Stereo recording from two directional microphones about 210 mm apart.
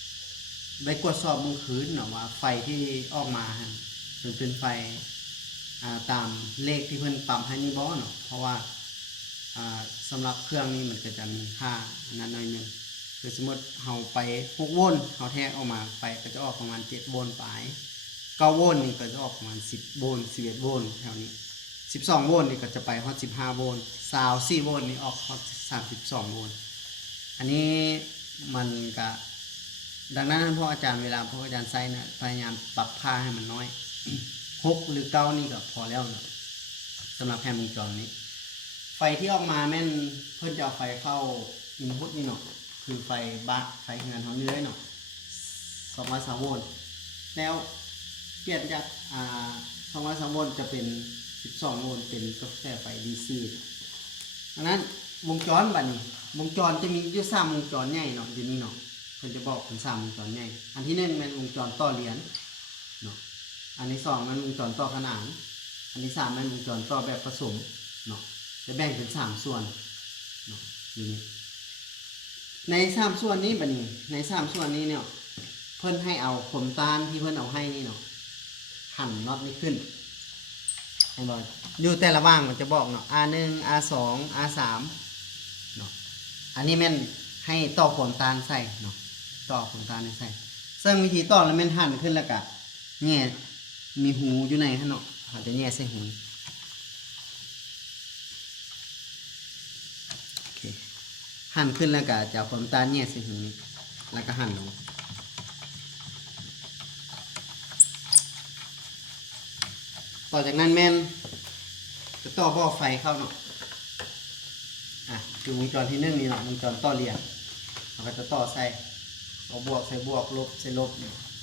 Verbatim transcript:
ไปตรวจสอบเมื่อคืนเนาะว่าไฟที่ออกมามันเป็นไฟตามเลขที่เพิ่นปรับให้นี่บ่เนาะเพราะว่าสำหรับเครื่องนี้มันก็จะมีค่านั้นหน่อยนึงคือสมมติเฮาไปหกโวลต์เฮาแทกออกมาไฟก็จะออกประมาณเจ็ดโวลต์ปลายเก้าโวลต์นี่ก็จะออกประมาณสิบโวลต์สิบเอ็ดโวลต์แถวนี้สิบสองโวลต์นี่ก็จะไปฮอดสิบห้าโวลต์ยี่สิบสี่โวลต์นี่ออกฮอดสามสิบสองโวลต์อันนี้มันก็ดังนั้นท่านพ่ออาจารย์เวลาพ่ออาจารย์ใช้นะพยายามปรับค่าให้มันน้อยหกหรือเก้านี่ก็พอแล้วเนาะสำหรับแผงวงจรนี้ไฟที่ออกมาแม่นเพิ่นจะเอาไฟเข้าอินพุตนี่เนาะคือไฟบ้านไฟงานเฮานี่เลยเนาะสองร้อยสามโวลต์แล้วเปลี่ยนจากอ่าสองร้อยสามโวลต์จะเป็นสิบสองโวลต์เป็นกระแสไฟ ดี ซี ดังนั้นวงจรบัดนี้วงจรจะมีอยู่สามวงจรใหญ่เนาะอยู่นี่เนาะเพิ่นจะบอกเป็นสามวงจรใหญ่อันที่หนึ่งเป็นวงจรต่อเหรียญเนาะอันที่สองเป็นวงจรต่อขนานอันที่สามเป็นวงจรต่อแบบผสมเนาะจะแบ่งเป็นสามส่วนเนาะอยู่นี่ในสามส่วนนี้บัดนี้ในสามส่วนนี้เนี่ยเพิ่นให้เอาขมตาลที่เพิ่นเอาให้นี่เนาะหั่นน็อตนี้ขึ้นให้บ่อยู่แต่ละว่างมันจะบอกเนาะ อาร์ หนึ่ง อาร์ สอง อาร์ สาม เนาะอันนี้แม่นให้ต่อขมตาลใส่เนาะต่อขมตาลใส่ซึ่งวิธีต่อแล้วแม่นหั่นขึ้นแล้วก็แง่มีหูอยู่ในหั่นเนาะอาจจะแง่ใส่หูโอเคหั่นขึ้นแล้วก็จะเอาขมตาลแง่ใส่หูนี้แล้วก็หั่นลงต่อจากนั้นแม่นจะต่อบ่อไฟเข้าเนาะอ่ะคือวงจรที่หนึ่งนี่เนาะวงจรต่อเหรียญเราก็จะต่อใส่เอาบวกใส่บวกลบใส่ลบ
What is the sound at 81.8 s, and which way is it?
Speech, 40° left (ahead or behind).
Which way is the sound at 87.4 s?
45° left (ahead or behind).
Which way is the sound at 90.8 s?
40° left (ahead or behind).